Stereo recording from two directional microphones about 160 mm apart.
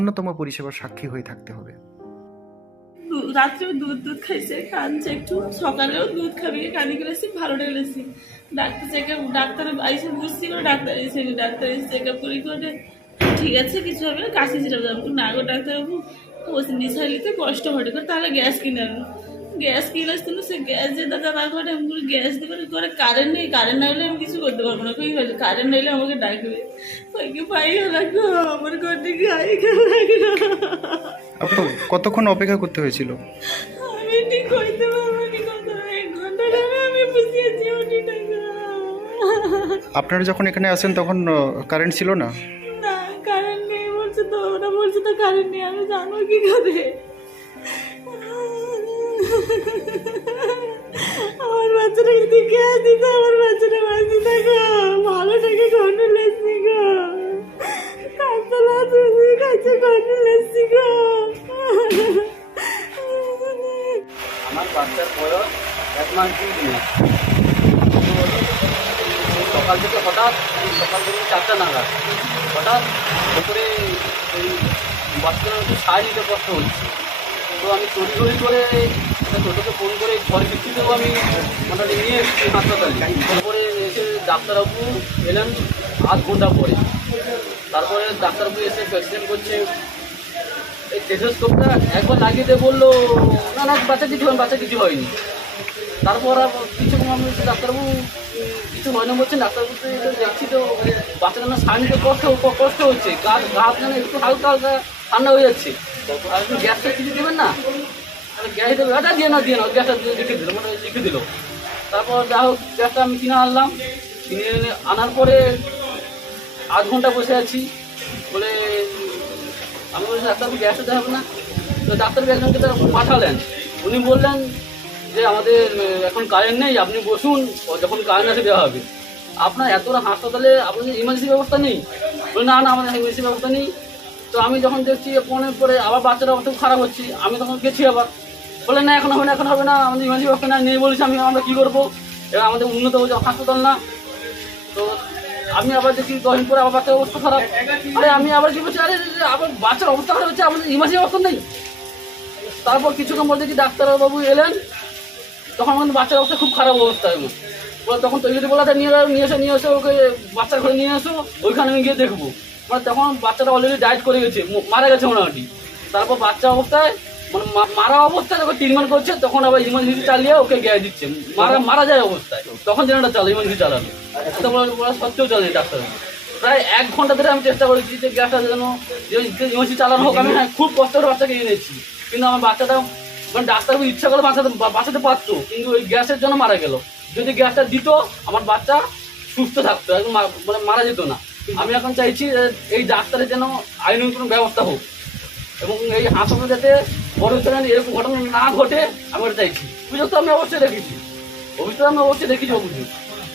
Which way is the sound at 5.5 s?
15° left (ahead or behind).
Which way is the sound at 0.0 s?
15° right (ahead or behind).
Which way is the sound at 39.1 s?
10° left (ahead or behind).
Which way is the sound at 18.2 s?
45° left (ahead or behind).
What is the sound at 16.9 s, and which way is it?
A woman's voice, 15° left (ahead or behind).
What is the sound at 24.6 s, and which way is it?
Speech, 50° left (ahead or behind).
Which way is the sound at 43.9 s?
15° left (ahead or behind).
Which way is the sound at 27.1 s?
10° left (ahead or behind).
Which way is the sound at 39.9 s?
15° left (ahead or behind).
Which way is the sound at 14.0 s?
15° left (ahead or behind).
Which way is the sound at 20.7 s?
10° left (ahead or behind).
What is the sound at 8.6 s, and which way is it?
A woman's voice, 50° left (ahead or behind).